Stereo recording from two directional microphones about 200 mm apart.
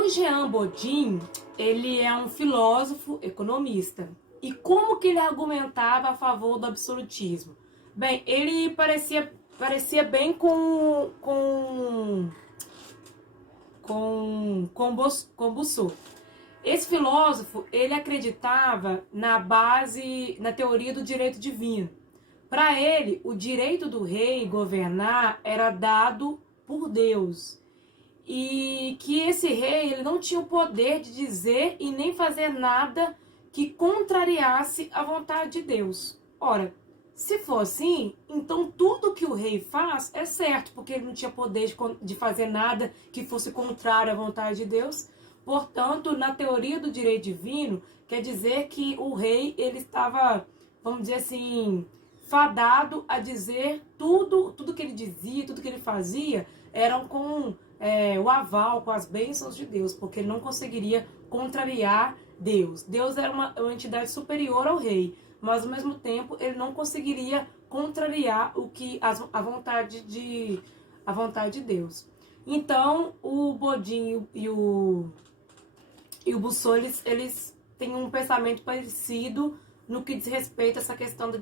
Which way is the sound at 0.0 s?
20° left (ahead or behind).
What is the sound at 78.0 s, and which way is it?
Speech, 20° left (ahead or behind).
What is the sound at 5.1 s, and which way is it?
Speech, 20° left (ahead or behind).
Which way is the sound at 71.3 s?
20° left (ahead or behind).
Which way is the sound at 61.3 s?
20° left (ahead or behind).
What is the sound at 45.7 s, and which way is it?
A woman's voice, 20° left (ahead or behind).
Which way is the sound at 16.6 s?
20° left (ahead or behind).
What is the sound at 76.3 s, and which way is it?
Speech, 20° left (ahead or behind).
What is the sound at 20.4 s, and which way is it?
Speech, 20° left (ahead or behind).